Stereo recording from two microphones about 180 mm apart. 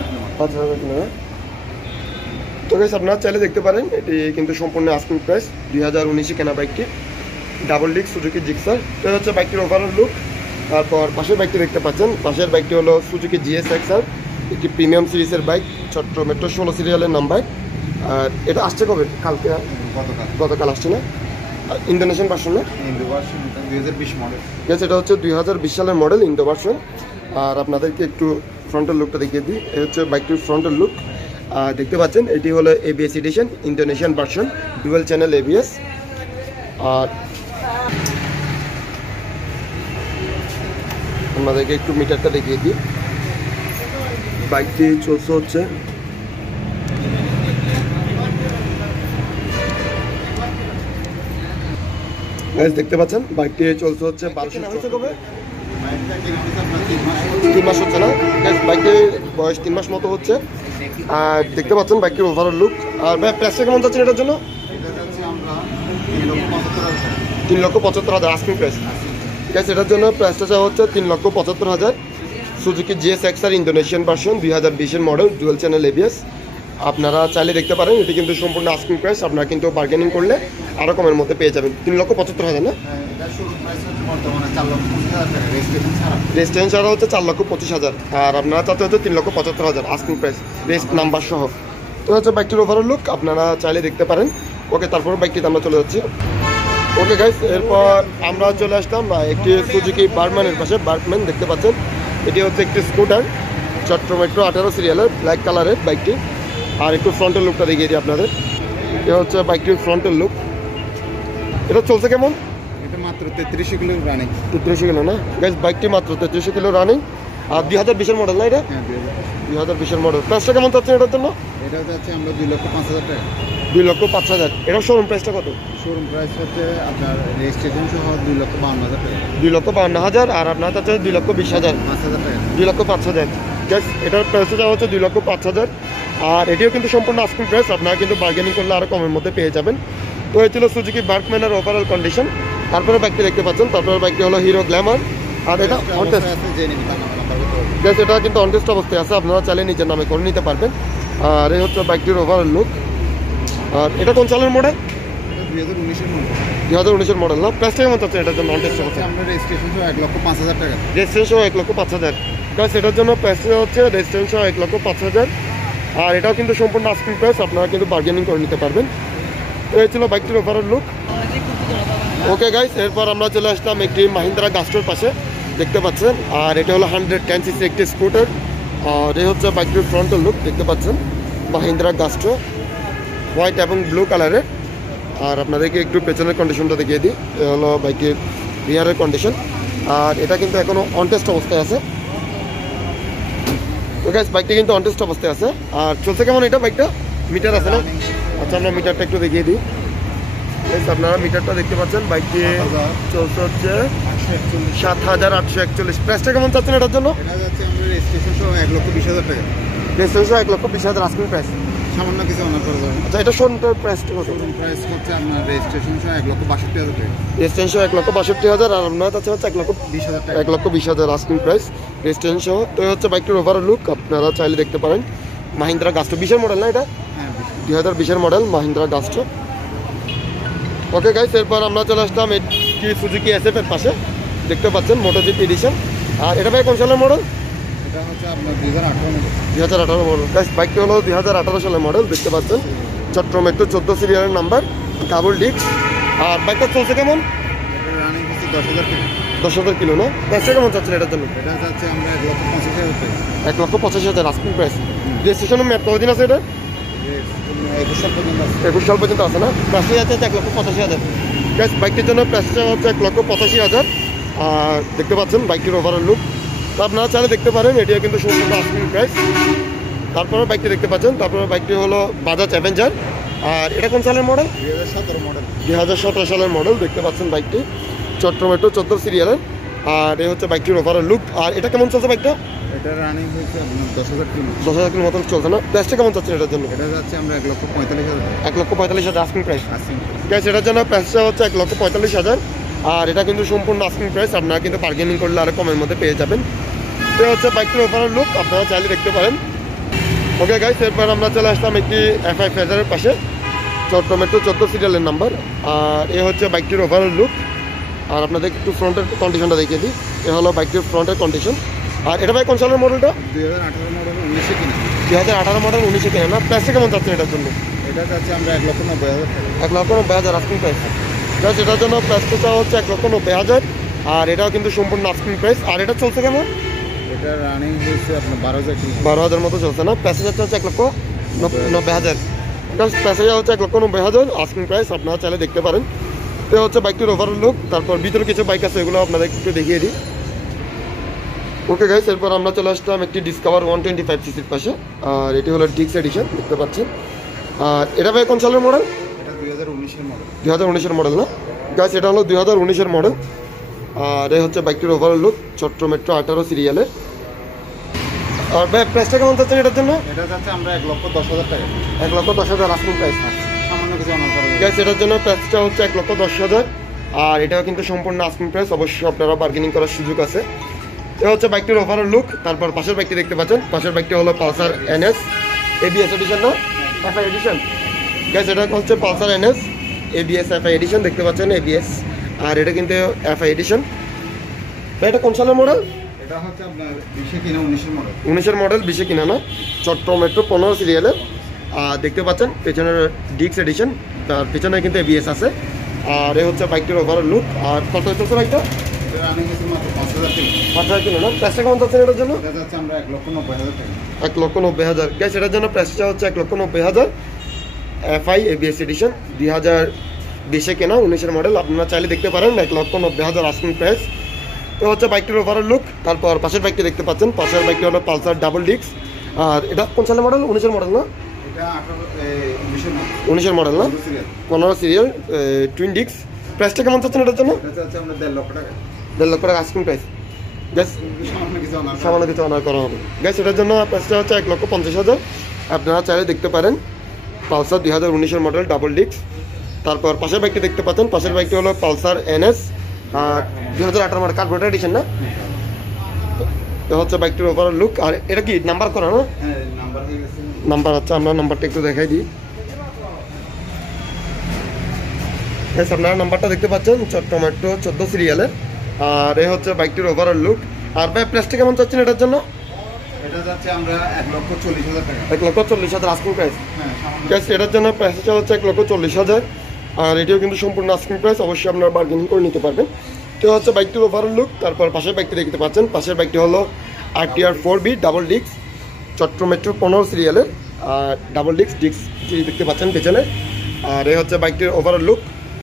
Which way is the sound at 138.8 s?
5° right (ahead or behind).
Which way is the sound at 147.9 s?
5° right (ahead or behind).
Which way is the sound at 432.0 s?
30° left (ahead or behind).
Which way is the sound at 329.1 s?
5° right (ahead or behind).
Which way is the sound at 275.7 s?
Centre (ahead or behind).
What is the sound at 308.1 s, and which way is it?
Speech, 5° right (ahead or behind).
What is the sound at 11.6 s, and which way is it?
Speech, 10° right (ahead or behind).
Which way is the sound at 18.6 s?
20° right (ahead or behind).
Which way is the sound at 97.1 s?
5° right (ahead or behind).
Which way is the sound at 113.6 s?
65° right (ahead or behind).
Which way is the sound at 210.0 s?
15° right (ahead or behind).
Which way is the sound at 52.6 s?
5° left (ahead or behind).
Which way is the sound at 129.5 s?
Centre (ahead or behind).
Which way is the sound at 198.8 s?
10° right (ahead or behind).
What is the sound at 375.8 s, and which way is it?
Speech, 15° right (ahead or behind).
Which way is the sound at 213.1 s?
5° right (ahead or behind).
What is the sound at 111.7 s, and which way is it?
Speech, 5° right (ahead or behind).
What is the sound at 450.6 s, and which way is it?
A man's voice, 5° right (ahead or behind).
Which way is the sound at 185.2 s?
Centre (ahead or behind).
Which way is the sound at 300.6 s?
5° right (ahead or behind).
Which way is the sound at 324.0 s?
5° right (ahead or behind).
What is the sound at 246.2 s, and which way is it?
Speech, 5° right (ahead or behind).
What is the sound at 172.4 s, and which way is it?
Speech, 5° right (ahead or behind).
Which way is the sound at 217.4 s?
Centre (ahead or behind).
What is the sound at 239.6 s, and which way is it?
Speech, centre (ahead or behind).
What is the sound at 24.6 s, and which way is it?
A man's voice, 10° right (ahead or behind).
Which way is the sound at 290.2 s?
5° right (ahead or behind).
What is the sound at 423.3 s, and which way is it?
Speech, 5° right (ahead or behind).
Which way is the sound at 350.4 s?
5° right (ahead or behind).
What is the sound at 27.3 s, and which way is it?
A man's voice, 25° right (ahead or behind).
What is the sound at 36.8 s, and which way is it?
Speech, 5° left (ahead or behind).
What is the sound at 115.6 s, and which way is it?
Speech, 5° right (ahead or behind).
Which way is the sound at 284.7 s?
5° left (ahead or behind).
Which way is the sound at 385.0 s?
35° right (ahead or behind).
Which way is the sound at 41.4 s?
5° right (ahead or behind).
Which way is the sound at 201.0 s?
15° right (ahead or behind).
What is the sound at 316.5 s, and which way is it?
Speech, centre (ahead or behind).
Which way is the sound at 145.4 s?
15° right (ahead or behind).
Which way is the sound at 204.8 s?
5° right (ahead or behind).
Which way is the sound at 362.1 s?
15° right (ahead or behind).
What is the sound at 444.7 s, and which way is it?
Speech, 25° left (ahead or behind).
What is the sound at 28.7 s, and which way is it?
A man's voice, 10° right (ahead or behind).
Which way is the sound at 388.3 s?
10° right (ahead or behind).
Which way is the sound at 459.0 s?
10° right (ahead or behind).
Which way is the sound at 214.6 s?
65° right (ahead or behind).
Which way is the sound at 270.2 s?
Centre (ahead or behind).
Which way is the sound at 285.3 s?
5° right (ahead or behind).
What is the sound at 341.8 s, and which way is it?
Speech, 5° right (ahead or behind).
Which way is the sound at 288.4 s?
5° left (ahead or behind).